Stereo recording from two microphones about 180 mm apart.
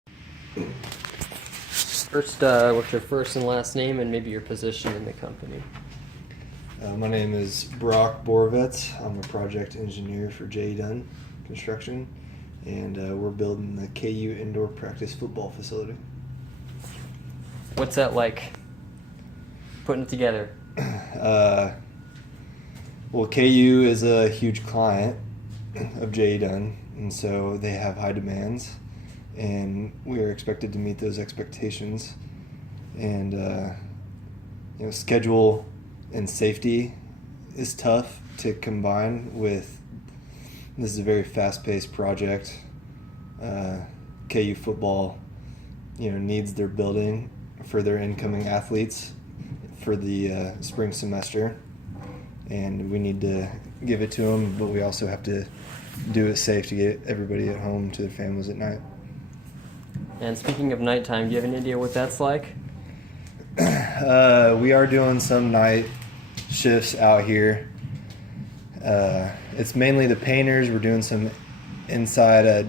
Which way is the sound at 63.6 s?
55° left (ahead or behind).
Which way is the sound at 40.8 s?
45° left (ahead or behind).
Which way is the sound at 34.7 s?
45° left (ahead or behind).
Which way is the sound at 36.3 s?
45° left (ahead or behind).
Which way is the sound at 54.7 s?
55° left (ahead or behind).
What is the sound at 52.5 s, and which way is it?
Speech, 45° left (ahead or behind).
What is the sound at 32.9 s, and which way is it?
Speech, 50° left (ahead or behind).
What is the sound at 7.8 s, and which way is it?
Speech, 45° left (ahead or behind).